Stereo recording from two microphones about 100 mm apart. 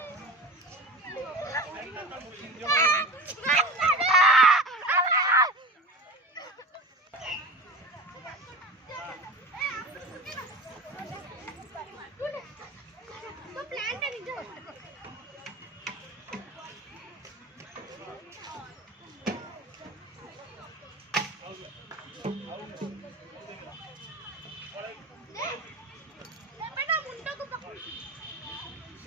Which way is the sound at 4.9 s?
35° right (ahead or behind).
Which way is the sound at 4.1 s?
Centre (ahead or behind).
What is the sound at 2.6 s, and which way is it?
Children playing, 25° left (ahead or behind).